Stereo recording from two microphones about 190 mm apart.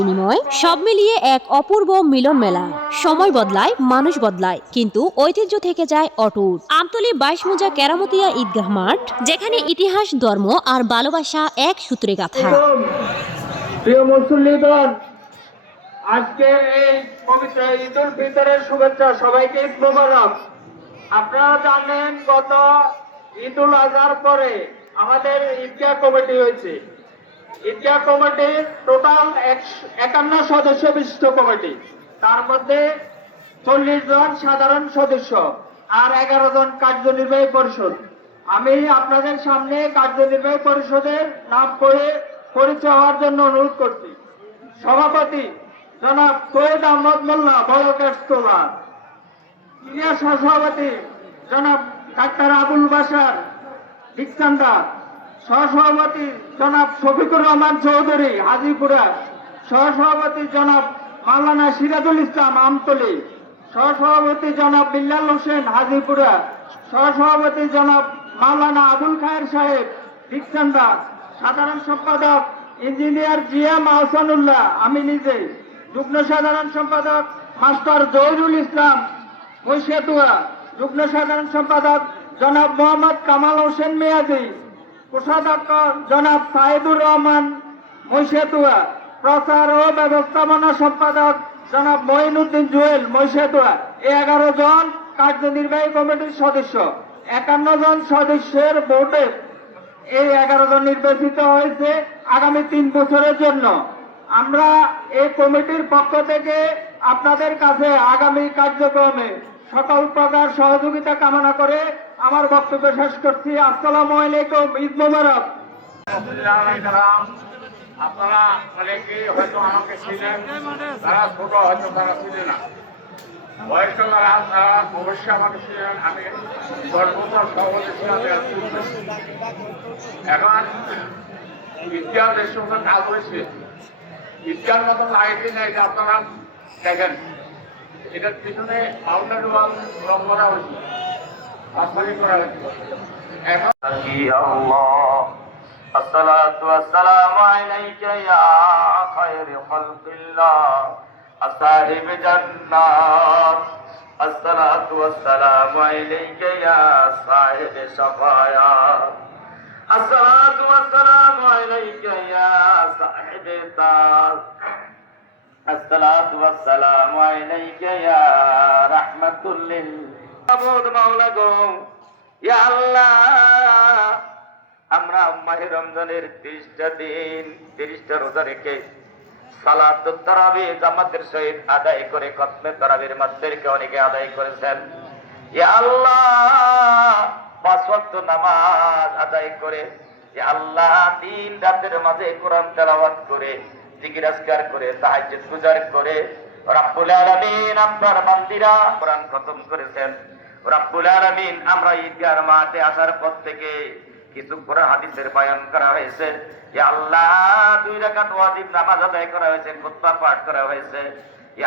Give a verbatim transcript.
বিনিময় সব মিলিয়ে এক অপূর্ব মিলন মেলা। সময় বদলায়, মানুষ বদলায়, কিন্তু ঐতিহ্য থেকে যায় অটুট। আমতলী বাইশ মুজা কেরামতিয়া ঈদগাহ মাঠ, যেখানে ইতিহাস, ধর্ম আর ভালোবাসা এক সূত্রে গাঁথা। প্রিয় মুসল্লিগণ, আজকে এই পবিত্র ঈদ উল ফিতরের শুভেচ্ছা সবাইকে। ঈদ মোবারক। আপনারা জানেন গত ঈদ উল আজহার পরে আমাদের ঈদগাহ কমিটি হয়েছে। ঈদগাহ কমিটির টোটাল একান্ন সদস্য বিশিষ্ট কমিটি, তার মধ্যে চল্লিশ জন সাধারণ সদস্য আর এগারো জন কার্যনির্বাহী পরিষদ। আমি আপনাদের সামনে কার্যনির্বাহী পরিষদের নাম করে পরিচয় হওয়ার জন্য অনুরোধ করছি। সভাপতি জনাব সৈয়দ আহমদ মোল্লা বড়কাস্তোলা, সিনিয়র সহসভাপতি জনাব ডাক্তার আবুল বাশার ডিকচান্দা, সহসভাপতি জনাব শফিকুর রহমান চৌধুরী হাজিপুরা, সহসভাপতি জনাব মাওলানা সিরাজুল ইসলাম আমতলী, সহসভাপতি জনাব বিল্লাল হোসেন হাজিপুরা, সহসভাপতি জনাব মাওলানা আবুল খায়ের সাহেব ডিকচান্দা, সাধারণ সম্পাদক ইঞ্জিনিয়ার জিএম আহসানুল্লাহ আমি নিজে, যুগ্ম সাধারণ সম্পাদক মাস্টার জহিরুল ইসলাম মৈশেতুয়া, যুগ্ম সাধারণ সম্পাদক জনাব মোহাম্মদ কামাল হোসেন মেয়াদি, কোষাধ্যক্ষ জনাব সাইদুর রহমান মৈশেতুয়া, প্রচার ও ব্যবস্থাপনা সম্পাদক জনাব মঈনুদ্দিন জুয়েল মৈশেতুয়া। এই এগারো জন কার্যনির্বাহী কমিটির সদস্য, একান্ন জন সদস্যের ভোটে এই এগারো জন নির্বাচিত হয়েছে আগামী তিন বছরের জন্য। আমরা এই কমিটির পক্ষ থেকে আপনাদের কাছে আগামী কার্যক্রমে সকল প্রকার সহযোগিতা কামনা করে আমার বক্তব্য শেষ করছি। আসসালামু আলাইকুম, ঈদ মোবারক। আপনারা অনেকেই হয়তো আমাকে ছিলেন, তারা ছোট হয়তো তারা ছিলেন না, বয়স্ক তারা তারা অবশ্যই আমাকে ছিলেন। আমি সর্বদা সভাপতি ছিলাম। এখন ঈদগাহ যে সমস্ত কাজ হয়েছে, ঈদগাহর মতন লাইটই নেই যে আপনারা দেখেন এটার পিছনে বাউন্ডারি ওয়াল রং করা হয়েছে, বাস্তবিক করা হয়েছে। এখন আসসালাতু ওয়াসসালামু আলাইকা ইয়া খায়রি খালকিল্লাহ আসাহিব জান্নাত, আসসালাতু ওয়াসসালামু আলাইকা ইয়া সাহিব শাফায়াত, আসসালাতু ওয়াসসালামু আলাইকা ইয়া সাহিব তাজ, আসসালাতু ওয়াসসালামু আলাইকা ইয়া রাহমাতুল লিল আলামিন। মাওলা গো, ইয়া আল্লাহ, আমরা মাহে রমজানের ত্রিশটা দিন ত্রিশটা রোজা রেখে সালাতুত তারাবি জামাতের সহিত আদায় করে খতমে তারাবির মাসদেরকে অনেকে আদায় করেছেন। ইয়া আল্লাহ, পাঁচ ওয়াক্ত নামাজ আদায় করে, ইয়া আল্লাহ, দিন রাতের মাঝে কোরআন তেলাওয়াত করে, জিকির আজকার করে, তাহাজ্জুদ গুজার করে রব্বুল আলামিন আপনার বান্দিরা কোরআন খতম করেছেন। রব্বুল আলামিন, আমরা ঈদগাহ মাঠে আসার পর থেকে কিছু কোরআন হাদিসের বয়ান করা হয়েছে। ইয়া আল্লাহ, দুই রাকাত ওয়াজিব নামাজ আদায় করা হয়েছে, খুতবা পাঠ করা হয়েছে।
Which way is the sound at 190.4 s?
90° left.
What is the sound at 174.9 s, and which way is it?
A man's voice, 65° left (ahead or behind).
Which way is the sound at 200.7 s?
90° left.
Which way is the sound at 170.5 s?
60° left (ahead or behind).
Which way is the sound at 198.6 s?
90° left.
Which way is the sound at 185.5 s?
85° left.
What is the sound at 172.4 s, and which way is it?
Music, 60° left (ahead or behind).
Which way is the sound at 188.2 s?
90° left.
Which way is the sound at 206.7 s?
85° left.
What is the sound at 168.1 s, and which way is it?
Speech, 35° right (ahead or behind).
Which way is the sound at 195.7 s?
90° left.